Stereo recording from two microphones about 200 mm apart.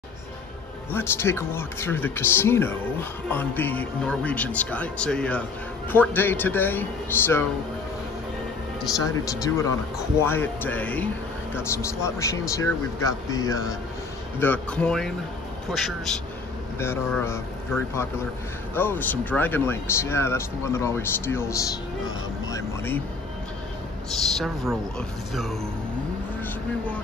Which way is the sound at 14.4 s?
10° left (ahead or behind).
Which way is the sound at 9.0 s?
15° left (ahead or behind).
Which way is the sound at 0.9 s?
10° left (ahead or behind).